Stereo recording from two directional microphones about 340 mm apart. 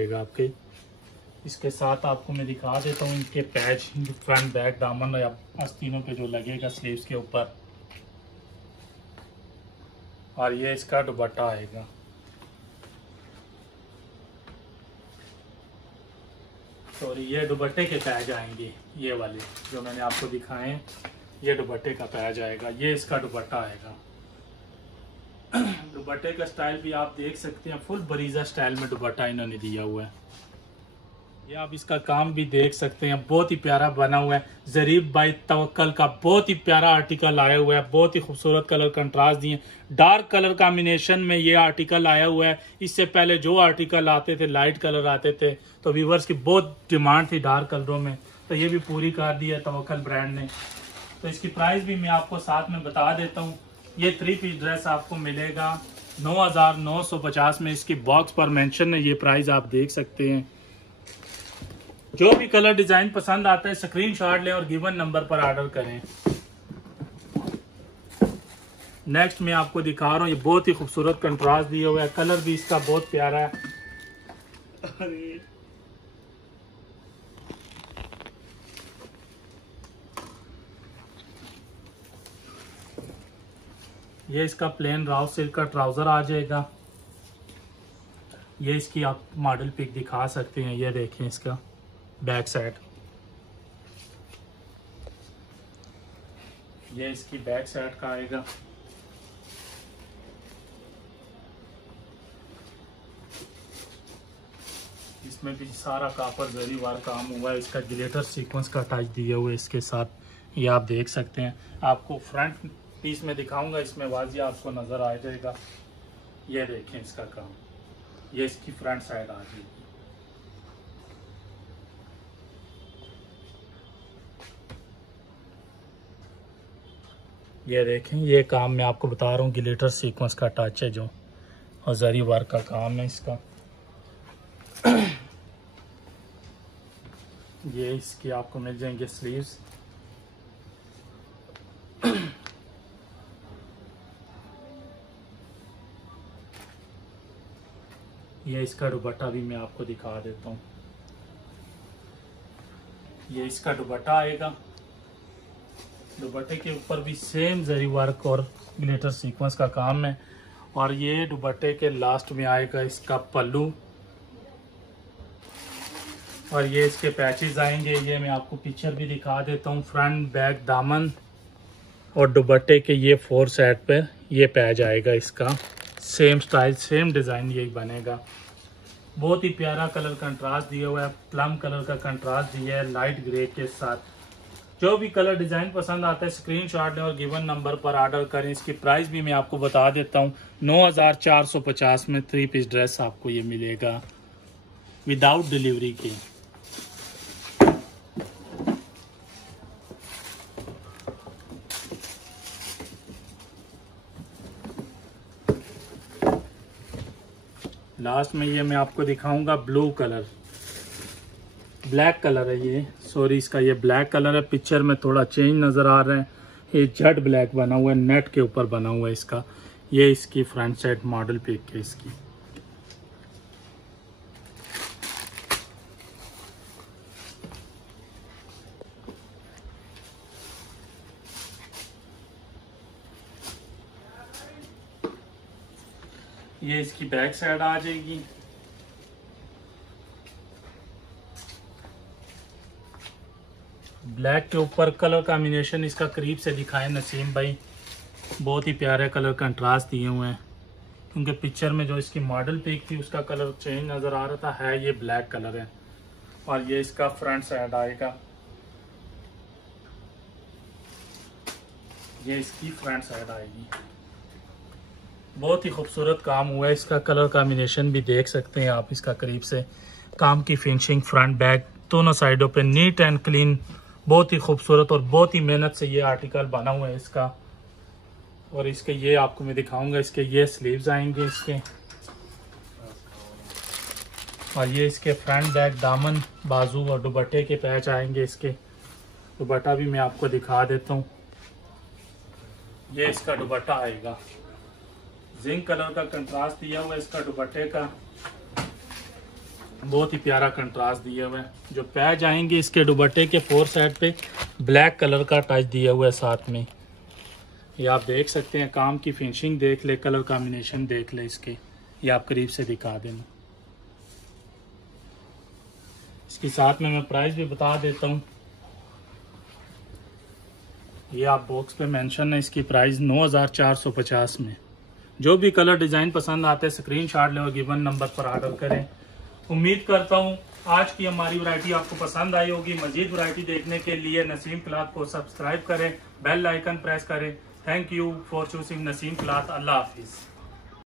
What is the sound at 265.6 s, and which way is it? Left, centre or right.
Speech, centre.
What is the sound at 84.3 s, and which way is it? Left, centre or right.
Speech, centre.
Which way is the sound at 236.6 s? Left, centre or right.
Centre.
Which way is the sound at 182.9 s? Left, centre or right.
Centre.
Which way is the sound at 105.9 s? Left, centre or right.
Centre.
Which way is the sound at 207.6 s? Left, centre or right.
Centre.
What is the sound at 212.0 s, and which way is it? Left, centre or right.
Speech, centre.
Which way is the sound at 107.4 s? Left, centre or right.
Centre.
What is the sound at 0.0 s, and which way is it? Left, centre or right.
Speech, left.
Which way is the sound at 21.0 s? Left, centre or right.
Centre.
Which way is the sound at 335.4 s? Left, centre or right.
Centre.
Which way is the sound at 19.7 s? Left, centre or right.
Centre.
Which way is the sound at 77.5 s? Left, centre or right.
Centre.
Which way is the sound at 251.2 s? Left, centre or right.
Centre.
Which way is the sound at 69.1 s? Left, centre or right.
Centre.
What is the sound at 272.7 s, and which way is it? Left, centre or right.
Speech, centre.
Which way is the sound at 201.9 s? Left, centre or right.
Left.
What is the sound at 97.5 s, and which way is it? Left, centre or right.
Speech, centre.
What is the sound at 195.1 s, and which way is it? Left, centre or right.
Speech, left.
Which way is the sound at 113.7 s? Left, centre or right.
Centre.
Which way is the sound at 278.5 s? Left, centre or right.
Centre.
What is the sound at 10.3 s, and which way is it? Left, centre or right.
Speech, centre.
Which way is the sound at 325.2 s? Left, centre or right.
Centre.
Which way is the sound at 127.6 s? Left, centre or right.
Centre.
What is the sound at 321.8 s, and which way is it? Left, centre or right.
Speech, centre.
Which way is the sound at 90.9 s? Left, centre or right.
Centre.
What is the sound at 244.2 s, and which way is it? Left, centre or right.
Speech, centre.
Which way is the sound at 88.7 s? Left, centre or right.
Centre.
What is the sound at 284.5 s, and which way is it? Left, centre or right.
Speech, centre.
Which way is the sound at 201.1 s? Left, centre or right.
Centre.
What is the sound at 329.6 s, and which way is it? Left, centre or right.
Speech, centre.